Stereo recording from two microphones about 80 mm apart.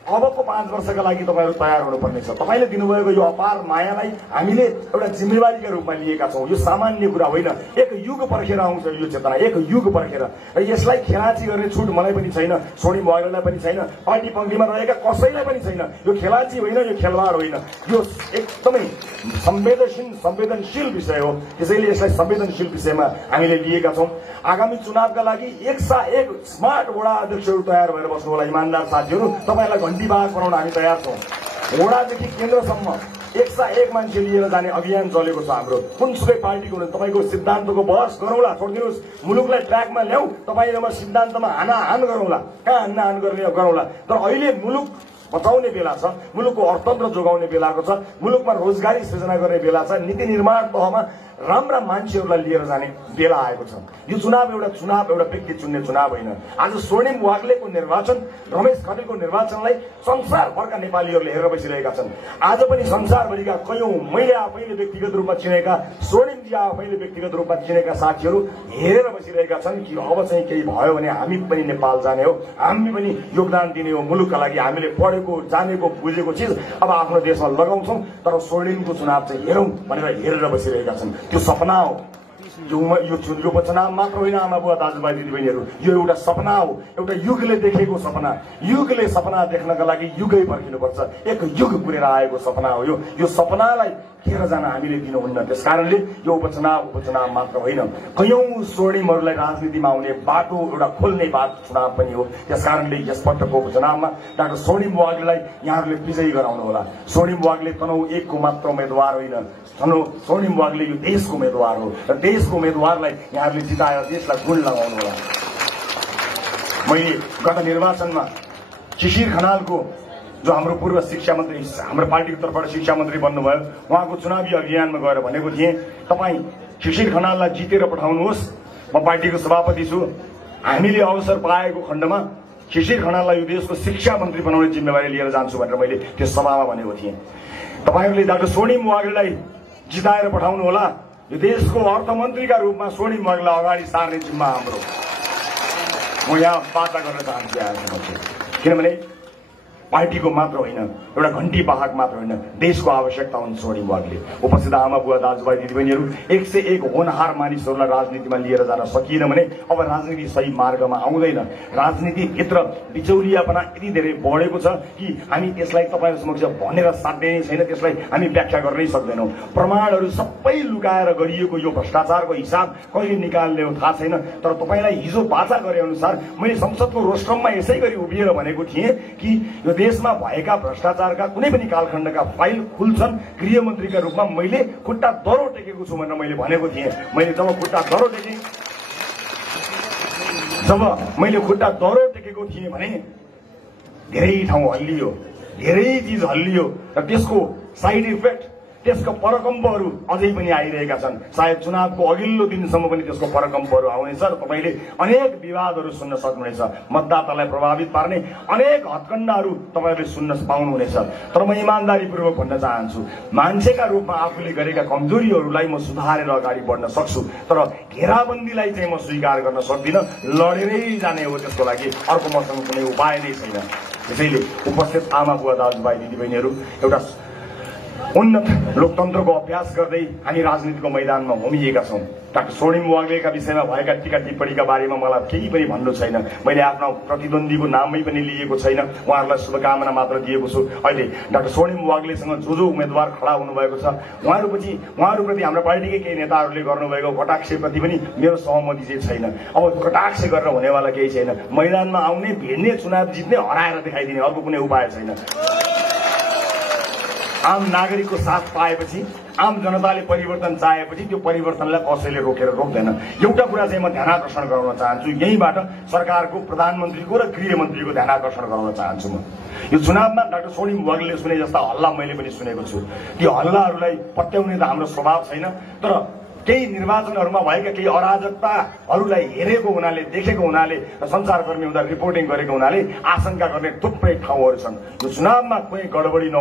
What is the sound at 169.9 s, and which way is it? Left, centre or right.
A man's voice, centre.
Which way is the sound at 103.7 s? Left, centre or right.
Right.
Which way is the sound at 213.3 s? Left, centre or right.
Centre.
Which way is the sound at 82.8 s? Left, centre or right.
Right.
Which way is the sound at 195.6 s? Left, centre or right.
Centre.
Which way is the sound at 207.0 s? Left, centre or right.
Centre.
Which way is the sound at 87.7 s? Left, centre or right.
Right.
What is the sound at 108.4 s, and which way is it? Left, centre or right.
A man's voice, right.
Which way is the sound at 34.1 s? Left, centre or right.
Right.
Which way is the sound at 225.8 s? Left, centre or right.
Centre.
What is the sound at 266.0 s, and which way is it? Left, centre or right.
A man's voice, centre.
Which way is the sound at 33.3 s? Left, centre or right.
Right.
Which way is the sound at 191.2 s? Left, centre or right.
Right.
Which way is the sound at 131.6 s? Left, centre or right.
Centre.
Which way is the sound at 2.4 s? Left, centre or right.
Right.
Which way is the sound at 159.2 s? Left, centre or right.
Centre.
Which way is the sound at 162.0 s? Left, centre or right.
Centre.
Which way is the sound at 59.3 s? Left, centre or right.
Right.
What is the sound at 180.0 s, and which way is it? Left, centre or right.
Speech, centre.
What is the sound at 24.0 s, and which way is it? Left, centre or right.
A man's voice, right.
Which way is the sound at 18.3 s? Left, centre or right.
Right.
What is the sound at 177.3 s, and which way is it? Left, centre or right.
Speech, centre.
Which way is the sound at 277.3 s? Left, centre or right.
Centre.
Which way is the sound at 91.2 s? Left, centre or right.
Right.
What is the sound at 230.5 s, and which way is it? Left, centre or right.
A man's voice, centre.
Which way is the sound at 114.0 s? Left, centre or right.
Right.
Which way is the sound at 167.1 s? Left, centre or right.
Centre.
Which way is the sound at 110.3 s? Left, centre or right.
Right.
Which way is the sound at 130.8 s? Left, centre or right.
Centre.